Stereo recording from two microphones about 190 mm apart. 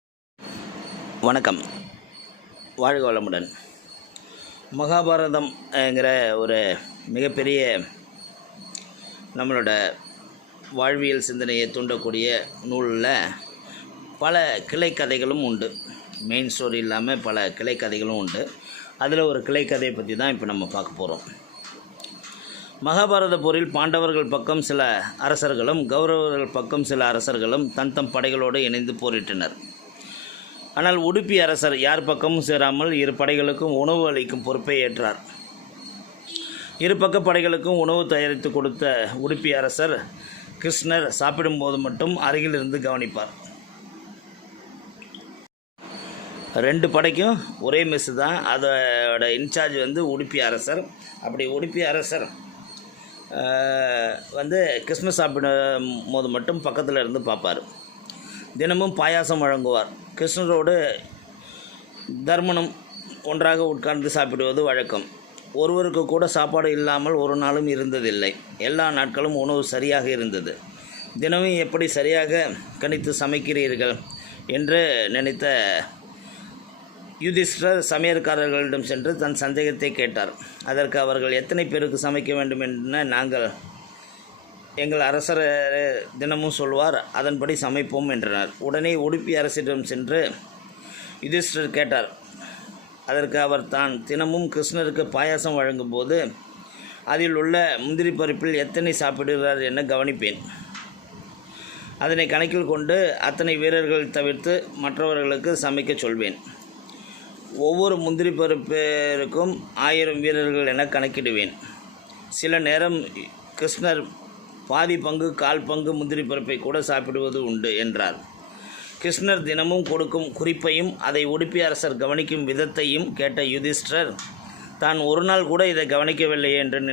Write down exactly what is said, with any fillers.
வணக்கம், வாழ்க வளமுடன். மகாபாரதம்ங்கிற ஒரு மிகப்பெரிய நம்மளோட வாழ்வியல் சிந்தனையை தூண்டக்கூடிய நூலில் பல கிளைக்கதைகளும் உண்டு. மெயின் ஸ்டோரி இல்லாமல் பல கிளைக்கதைகளும் உண்டு. அதில் ஒரு கிளைக்கதையை பற்றி தான் இப்போ நம்ம பார்க்க போகிறோம். மகாபாரத போரில் பாண்டவர்கள் பக்கம் சில அரசர்களும் கௌரவர்கள் பக்கம் சில அரசர்களும் தன் தம் படைகளோடு இணைந்து போரிட்டனர். ஆனால் உடுப்பி அரசர் யார் பக்கமும் சேராமல் இரு படைகளுக்கும் உணவு அளிக்கும் பொறுப்பை ஏற்றார். இரு பக்க படைகளுக்கும் உணவு தயாரித்து கொடுத்த உடுப்பி அரசர் கிருஷ்ணர் சாப்பிடும்போது மட்டும் அருகிலிருந்து கவனிப்பார். ரெண்டு படைக்கும் ஒரே மெஸ்ஸு தான். அதோட இன்சார்ஜ் வந்து உடுப்பி அரசர். அப்படி உடுப்பி அரசர் வந்து கிருஷ்ணர் சாப்பிடும் போது மட்டும் பக்கத்தில் இருந்து பார்ப்பார். தினமும் பாயாசம் வழங்குவார். கிருஷ்ணரோடு தர்மனும் ஒன்றாக உட்கார்ந்து சாப்பிடுவது வழக்கம். ஒருவருக்கு கூட சாப்பாடு இல்லாமல் ஒரு நாளும் இருந்ததில்லை. எல்லா நாட்களும் உணவு சரியாக இருந்தது. தினமும் எப்படி சரியாக கணித்து சமைக்கிறீர்கள் என்று நினைத்த யுதிஷ்டர் சமையற்காரர்களிடம் சென்று தன் சந்தேகத்தை கேட்டார். அதற்கு அவர்கள் எத்தனை பேருக்கு சமைக்க வேண்டும் என நாங்கள் எங்கள் அரசர் தினமும் சொல்வார், அதன்படி சமைப்போம் என்றனர். உடனே உடுப்பி அரசிடம் சென்று யுதிஷ்டர் கேட்டார். அதற்கு அவர் தான் தினமும் கிருஷ்ணருக்கு பாயாசம் வழங்கும்போது அதில் உள்ள முந்திரி பருப்பில் எத்தனை சாப்பிடுகிறார் என கவனிப்பேன். அதனை கணக்கில் கொண்டு அத்தனை வீரர்கள் தவிர்த்து மற்றவர்களுக்கு சமைக்க சொல்வேன். ஒவ்வொரு முந்திரி பருப்பிற்கும் ஆயிரம் வீரர்கள் என கணக்கிடுவேன். சில நேரம் கிருஷ்ணர் பாதி பங்கு கால் பங்கு முந்திரி பருப்பை கூட சாப்பிடுவது உண்டு என்றார். கிருஷ்ணர் தினமும் கொடுக்கும் குறிப்பையும் அதை உடுப்பி அரசர் கவனிக்கும் விதத்தையும் கேட்ட யுதிஷ்டர் தான் ஒரு நாள் கூட இதை கவனிக்கவில்லையே என்று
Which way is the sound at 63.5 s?
60° left (ahead or behind).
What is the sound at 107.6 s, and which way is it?
Speech, 60° left (ahead or behind).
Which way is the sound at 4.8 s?
65° left (ahead or behind).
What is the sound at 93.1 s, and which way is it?
Speech, 60° left (ahead or behind).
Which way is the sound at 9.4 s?
65° left (ahead or behind).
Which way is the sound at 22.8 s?
65° left (ahead or behind).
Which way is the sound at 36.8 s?
60° left (ahead or behind).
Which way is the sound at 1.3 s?
65° left (ahead or behind).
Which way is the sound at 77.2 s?
60° left (ahead or behind).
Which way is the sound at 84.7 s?
60° left (ahead or behind).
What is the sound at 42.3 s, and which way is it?
Speech, 60° left (ahead or behind).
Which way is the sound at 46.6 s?
60° left (ahead or behind).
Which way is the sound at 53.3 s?
60° left (ahead or behind).